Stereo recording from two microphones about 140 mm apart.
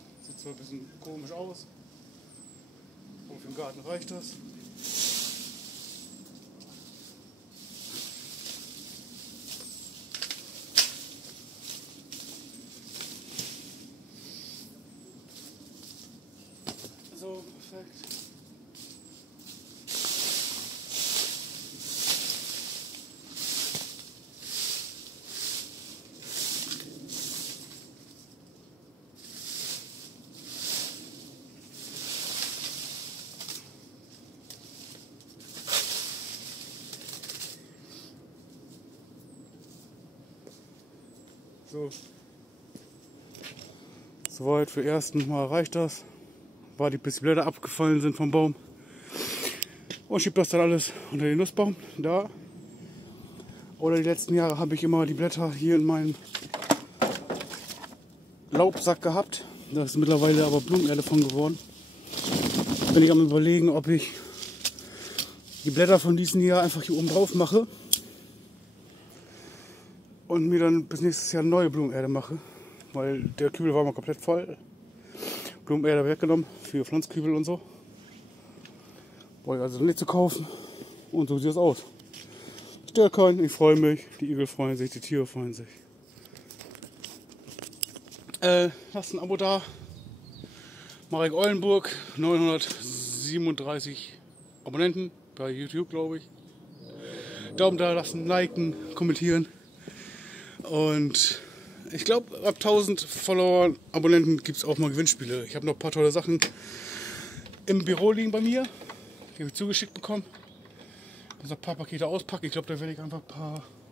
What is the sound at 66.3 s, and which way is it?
Speech, 20° left (ahead or behind).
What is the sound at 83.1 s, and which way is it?
Speech, 30° left (ahead or behind).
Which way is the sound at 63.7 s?
20° left (ahead or behind).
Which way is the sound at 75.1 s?
20° left (ahead or behind).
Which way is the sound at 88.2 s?
20° left (ahead or behind).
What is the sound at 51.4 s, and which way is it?
Speech, 10° right (ahead or behind).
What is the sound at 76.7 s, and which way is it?
Speech, 5° left (ahead or behind).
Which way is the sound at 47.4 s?
10° right (ahead or behind).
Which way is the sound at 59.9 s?
40° left (ahead or behind).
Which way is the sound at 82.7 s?
45° left (ahead or behind).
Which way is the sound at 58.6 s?
30° left (ahead or behind).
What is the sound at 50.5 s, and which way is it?
Speech, 10° right (ahead or behind).